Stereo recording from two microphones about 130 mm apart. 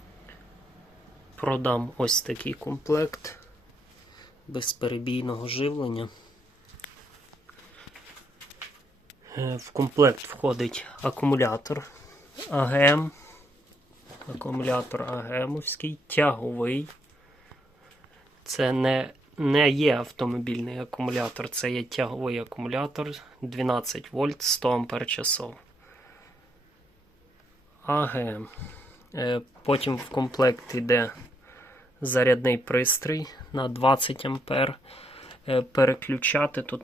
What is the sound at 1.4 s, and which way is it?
Speech, 10° left (ahead or behind).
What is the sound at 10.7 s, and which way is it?
Speech, 5° left (ahead or behind).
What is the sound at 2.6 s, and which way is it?
Speech, 20° left (ahead or behind).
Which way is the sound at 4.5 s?
40° left (ahead or behind).